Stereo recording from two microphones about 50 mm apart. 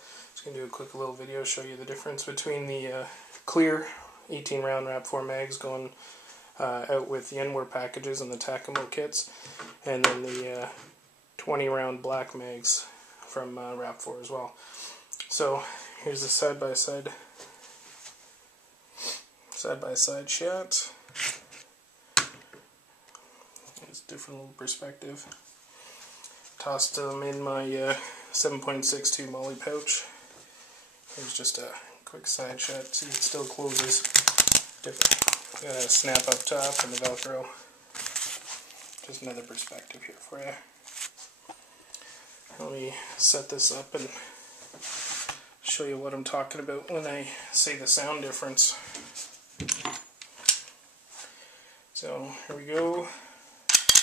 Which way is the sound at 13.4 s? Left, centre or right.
Left.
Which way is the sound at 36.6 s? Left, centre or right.
Centre.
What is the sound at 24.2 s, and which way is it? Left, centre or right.
Speech, left.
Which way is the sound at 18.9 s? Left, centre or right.
Left.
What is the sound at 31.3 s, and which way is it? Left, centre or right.
Speech, left.